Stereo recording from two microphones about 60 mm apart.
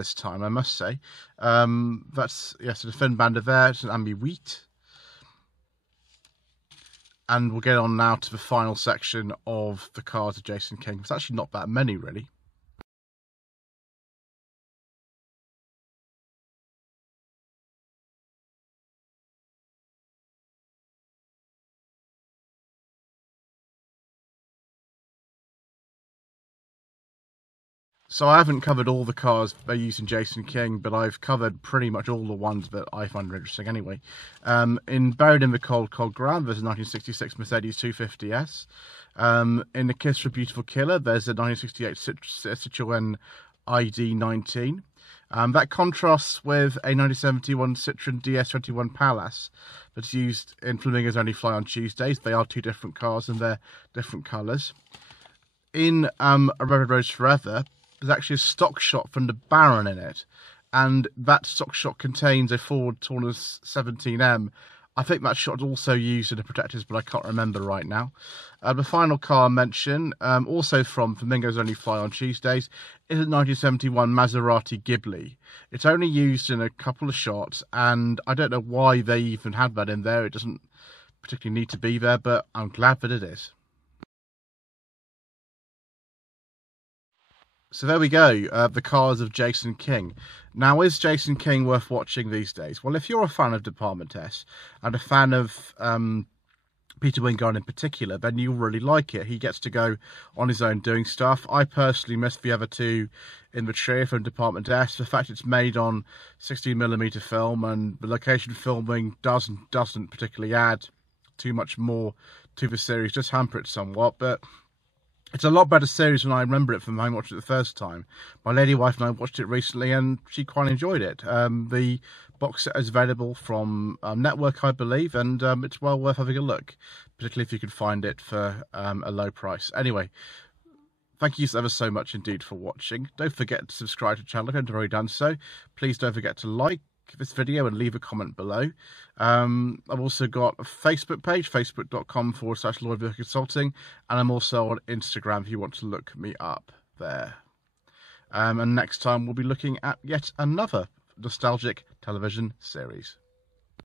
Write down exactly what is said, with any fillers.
this time, I must say. Um, that's, yes, the Finn Van der Vaart and Ambi Wheat. And we'll get on now to the final section of the cards of Jason King. It's actually not that many, really. So I haven't covered all the cards they use in Jason King, but I've covered pretty much all the ones that I find interesting anyway. Um, in Buried in the Cold, Cold Ground, there's a nineteen sixty-six Mercedes two fifty S. Um, in A Kiss for a Beautiful Killer, there's a nineteen sixty-eight Citroën I D nineteen. Um, that contrasts with a nineteen seventy-one Citroën D S twenty-one Palace that's used in Flamingos Only Fly on Tuesdays. They are two different cars and they're different colours. In um, A Red Rose Forever, there's actually a stock shot from the Baron in it, and that stock shot contains a Ford Taunus seventeen M. I think that shot is also used in the Protectors, but I can't remember right now. Uh, the final car I mention, um, also from Flamingos Only Fly on Tuesdays, is a nineteen seventy-one Maserati Ghibli. It's only used in a couple of shots, and I don't know why they even had that in there. It doesn't particularly need to be there, but I'm glad that it is. So there we go, uh, the cars of Jason King. Now, is Jason King worth watching these days? Well, if you're a fan of Department S and a fan of um, Peter Wyngarde in particular, then you'll really like it. He gets to go on his own doing stuff. I personally miss the other two in the trio from Department S. The fact it's made on sixteen millimeter film and the location filming doesn't, doesn't particularly add too much more to the series, just hamper it somewhat, but it's a lot better series than I remember it from having watched it the first time. My lady wife and I watched it recently and she quite enjoyed it. Um, the box set is available from um, Network, I believe, and um, it's well worth having a look, particularly if you can find it for um, a low price. Anyway, thank you ever so much indeed for watching. Don't forget to subscribe to the channel if you haven't already done so. Please don't forget to like this video and leave a comment below. Um, I've also got a Facebook page, facebook.com forward slash Lloyd Vehicle Consulting, and I'm also on Instagram if you want to look me up there. Um, and next time we'll be looking at yet another nostalgic television series.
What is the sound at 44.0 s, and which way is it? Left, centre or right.
Speech, right.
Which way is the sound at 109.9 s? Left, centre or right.
Right.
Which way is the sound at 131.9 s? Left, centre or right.
Right.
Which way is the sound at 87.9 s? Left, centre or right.
Centre.